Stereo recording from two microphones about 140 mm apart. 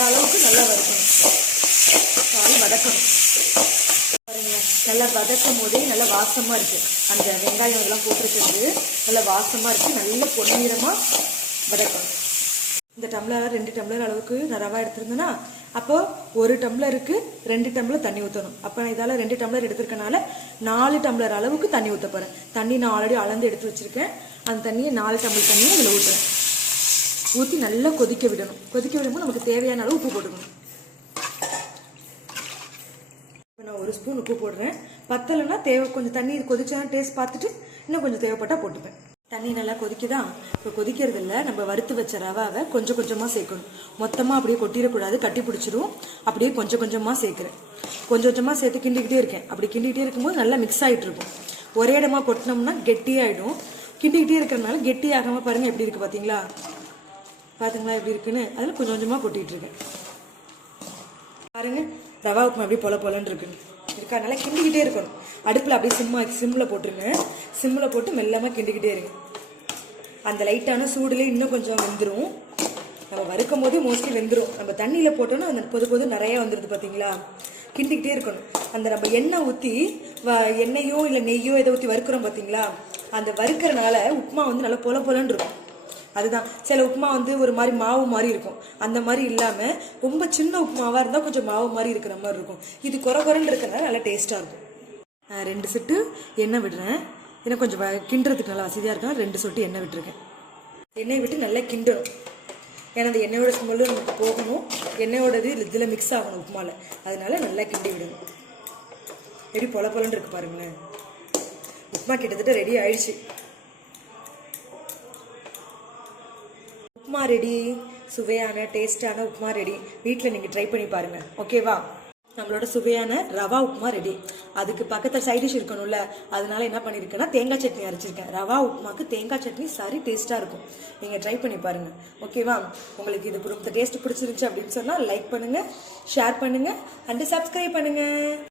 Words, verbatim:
அளவுக்கு நல்லா வதக்கணும், சாரி வதக்கணும். பாருங்க, நல்லா வதக்கும் போதே நல்லா வாசமாக இருக்குது. அந்த வெங்காயம் இதெல்லாம் போட்டிருக்கிறது நல்லா வாசமாக இருக்குது. நல்ல பொன்னிறமாக வதக்கணும். இந்த டம்ளர் ரெண்டு டம்ளர் அளவுக்கு நான் ரவா எடுத்துருந்தேன்னா அப்போது ஒரு டம்ளருக்கு ரெண்டு டம்ளர் தண்ணி ஊற்றணும். அப்போ நான் இதால் ரெண்டு டம்ளர் எடுத்துருக்கனால நாலு டம்ளர் அளவுக்கு தண்ணி ஊற்ற போகிறேன். தண்ணி நான் ஆல்ரெடி அளந்து எடுத்து வச்சுருக்கேன். அந்த தண்ணியை நாலு டம்ளர் தண்ணியை இதில் ஊற்றுறேன். ஊற்றி நல்லா கொதிக்க விடணும். கொதிக்க விடும்போது நமக்கு தேவையான அளவு உப்பு போட்டுக்கணும். இப்போ நான் ஒரு ஸ்பூன் உப்பு போடுறேன். பத்தலைன்னா தேவை கொஞ்சம் தண்ணி கொதிச்சா டேஸ்ட் பார்த்துட்டு இன்னும் கொஞ்சம் தேவைப்பட்டால் போட்டுப்பேன். தண்ணி நல்லா கொதிக்குதான். இப்போ கொதிக்கிறது இல்லை, நம்ம வறுத்து வச்ச ரவாவை கொஞ்சம் கொஞ்சமாக சேர்க்கணும். மொத்தமாக அப்படியே கொட்டிடக்கூடாது, கட்டி பிடிச்சிடும். அப்படியே கொஞ்சம் கொஞ்சமாக சேர்க்குறேன். கொஞ்சம் கொஞ்சமாக சேர்த்து கிண்டிக்கிட்டே இருக்கேன். அப்படி கிண்டிக்கிட்டே இருக்கும்போது நல்லா மிக்ஸ் ஆகிட்டு இருக்கும். ஒரே இடமா கொட்டினோம்னா கெட்டியாகிடும். கிண்டிக்கிட்டே இருக்கிறதுனால கெட்டி ஆகாமல் பாருங்கள் எப்படி இருக்குது பார்த்தீங்களா? பார்த்தீங்களா எப்படி இருக்குன்னு? அதில் கொஞ்சம் கொஞ்சமாக கொட்டிகிட்டு இருக்கேன். பாருங்கள், ரவா உப்புமா அப்படியே பொல பொலன்னு இருக்குன்னு இருக்கா? நல்லா கிண்டிக்கிட்டே இருக்கணும். அடுப்பில் அப்படியே சிம்மா சிம்மில் போட்டுருங்க. சிம்மில் போட்டு மெல்லாமல் கிண்டிக்கிட்டே இருக்கு. அந்த லைட்டான சூடுலேயே இன்னும் கொஞ்சம் வெந்துடும். நம்ம வறுக்கும் போதே மோஸ்ட்லி வெந்துடும். நம்ம தண்ணியில் போட்டோன்னா அந்த பொது பொது நிறையா வந்துடுது பார்த்தீங்களா? கிண்டிக்கிட்டே இருக்கணும். அந்த நம்ம எண்ணெய் ஊற்றி வ எண்ணெயோ இல்லை நெய்யோ இதை ஊற்றி வறுக்கிறோம் பார்த்தீங்களா? அந்த வறுக்கிறனால உப்புமா வந்து நல்லா பொல பொலன்னு இருக்கும். அதுதான் சில உப்புமா வந்து ஒரு மாதிரி மாவு மாதிரி இருக்கும். அந்த மாதிரி இல்லாமல் ரொம்ப சின்ன உப்புமாவாக இருந்தால் கொஞ்சம் மாவு மாதிரி இருக்கிற மாதிரி இருக்கும். இது குறை குறைன்னு இருக்கிறனால நல்லா டேஸ்ட்டாக இருக்கும். ரெண்டு சொட்டு எண்ணெய் விடுறேன். ஏன்னா கொஞ்சம் கிண்டுறதுக்கு நல்லா வசதியாக இருக்கும். ரெண்டு சொட்டு எண்ணெய் விட்டுருக்கேன். எண்ணெய் விட்டு நல்லா கிண்டணும். ஏன்னா அந்த எண்ணெயோட ஸ்மெல்லு நமக்கு போகணும். எண்ணெயோடது இதில் மிக்ஸ் ஆகணும் உப்புமாவில். அதனால நல்லா கிண்டி விடணும். எப்படி பொல பொலன்னு இருக்கு பாருங்களேன். உப்புமா கிட்டத்தட்ட ரெடி ஆயிடுச்சு. உப்புமா ரெடி. சுவையான டேஸ்டான உப்புமா ரெடி. வீட்டில் நீங்கள் ட்ரை பண்ணி பாருங்கள். ஓகேவா? நம்மளோட சுவையான ரவா உப்புமா ரெடி. அதுக்கு பக்கத்தில் சைட் டிஷ் இருக்கணும்ல, அதனால என்ன பண்ணியிருக்கேன்னா தேங்காய் சட்னி அரைச்சிருக்கேன். ரவா உப்புமாக்கு தேங்காய் சட்னி சரி டேஸ்ட்டாக இருக்கும். நீங்கள் ட்ரை பண்ணி பாருங்கள். ஓகேவா? உங்களுக்கு இது ரொம்ப டேஸ்ட் பிடிச்சிருந்துச்சு அப்படின்னு சொன்னால் லைக் பண்ணுங்கள், ஷேர் பண்ணுங்கள் அண்டு சப்ஸ்கிரைப் பண்ணுங்கள்.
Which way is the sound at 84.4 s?
45° right (ahead or behind).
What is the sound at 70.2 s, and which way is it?
Speech, 55° right (ahead or behind).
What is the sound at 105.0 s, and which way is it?
A woman's voice, 90° right.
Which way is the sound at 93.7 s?
65° right (ahead or behind).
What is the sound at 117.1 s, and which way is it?
A woman's voice, 60° right (ahead or behind).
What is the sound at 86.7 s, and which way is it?
A woman's voice, 50° right (ahead or behind).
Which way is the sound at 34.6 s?
45° right (ahead or behind).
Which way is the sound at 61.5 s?
45° right (ahead or behind).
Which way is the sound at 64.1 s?
75° right (ahead or behind).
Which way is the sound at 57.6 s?
45° right (ahead or behind).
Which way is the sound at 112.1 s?
90° right.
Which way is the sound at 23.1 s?
40° right (ahead or behind).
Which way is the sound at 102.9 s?
75° right (ahead or behind).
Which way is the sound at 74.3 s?
70° right (ahead or behind).